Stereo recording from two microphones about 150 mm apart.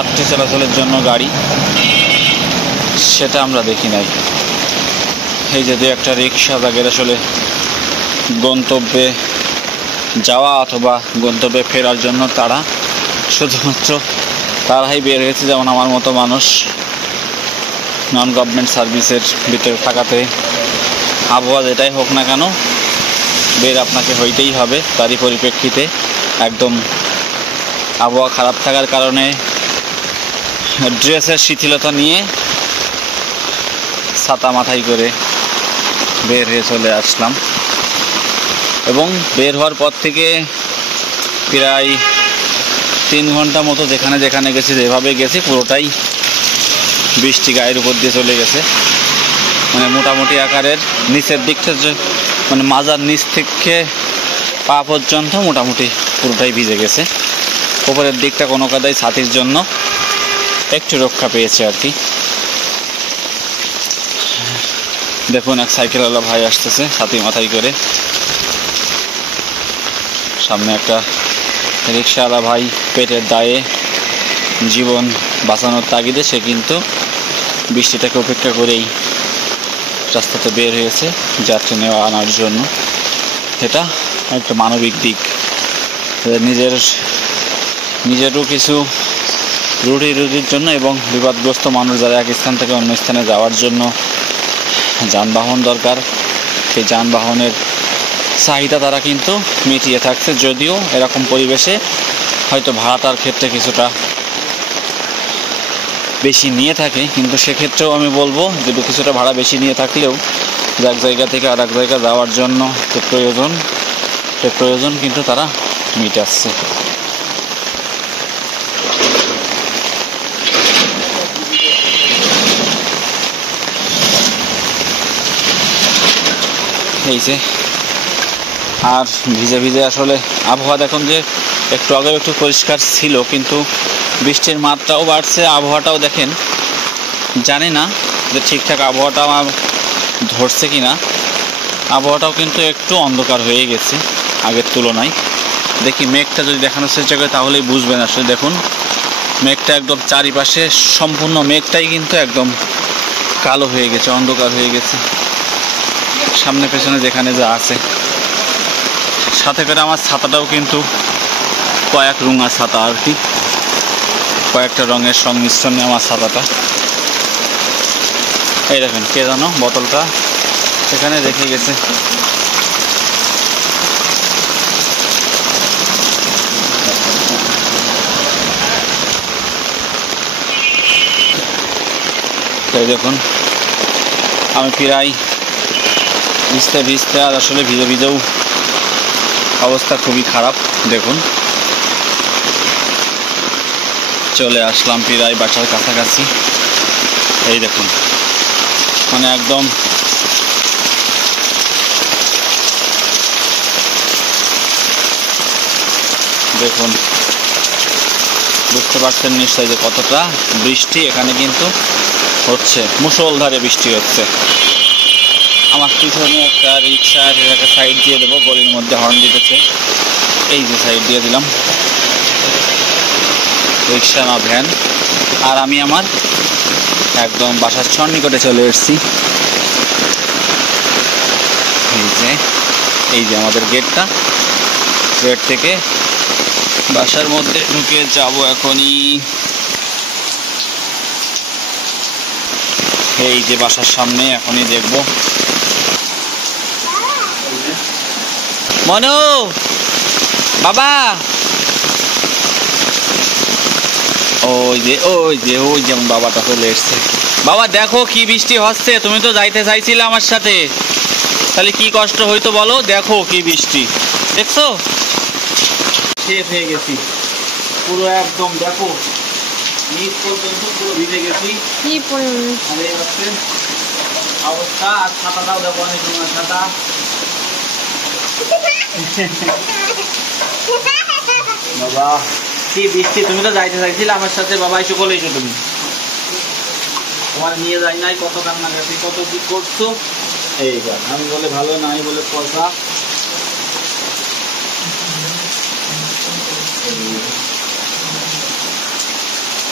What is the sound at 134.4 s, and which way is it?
Speech, 10° left (ahead or behind).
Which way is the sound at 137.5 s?
5° left (ahead or behind).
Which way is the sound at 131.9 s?
10° left (ahead or behind).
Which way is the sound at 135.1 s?
5° right (ahead or behind).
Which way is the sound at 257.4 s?
5° right (ahead or behind).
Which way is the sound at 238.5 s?
25° left (ahead or behind).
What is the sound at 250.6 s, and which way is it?
Speech, 5° left (ahead or behind).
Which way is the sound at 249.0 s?
Centre (ahead or behind).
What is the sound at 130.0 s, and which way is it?
Speech, 5° right (ahead or behind).